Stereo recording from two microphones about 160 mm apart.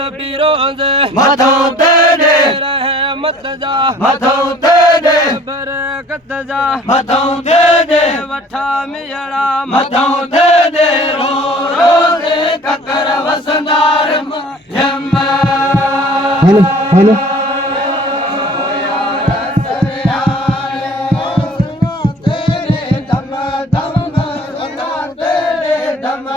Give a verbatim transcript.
पीरोज मथों तेरे रहमत जा मथों तेरे बरकत जा मथों तेरे वठा मियड़ा मथों तेरे रो रोज ककर वसंदार जम्मा हेलो हेलो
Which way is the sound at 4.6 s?
25° left (ahead or behind).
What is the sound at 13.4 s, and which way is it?
Chant, 35° left (ahead or behind).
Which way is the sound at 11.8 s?
25° left (ahead or behind).